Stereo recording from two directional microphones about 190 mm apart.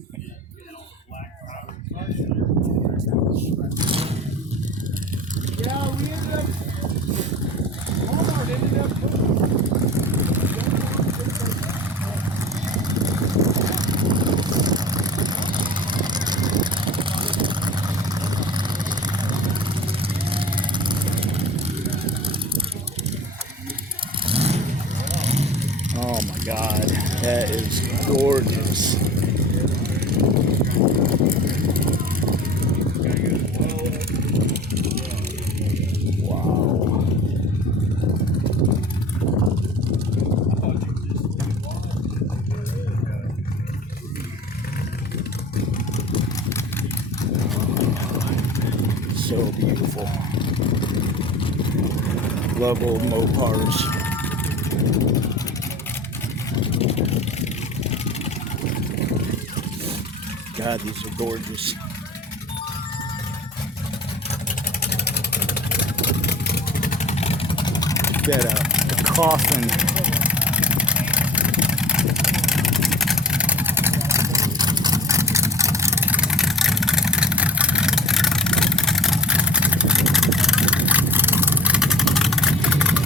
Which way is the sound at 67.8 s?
15° left (ahead or behind).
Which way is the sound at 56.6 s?
30° left (ahead or behind).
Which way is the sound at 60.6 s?
25° right (ahead or behind).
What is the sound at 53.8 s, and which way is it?
Vehicle, 10° left (ahead or behind).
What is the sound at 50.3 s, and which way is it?
Vehicle, 25° left (ahead or behind).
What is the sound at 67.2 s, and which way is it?
Vehicle, 35° left (ahead or behind).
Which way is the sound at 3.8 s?
30° right (ahead or behind).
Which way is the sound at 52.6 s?
15° right (ahead or behind).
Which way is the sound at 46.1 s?
25° left (ahead or behind).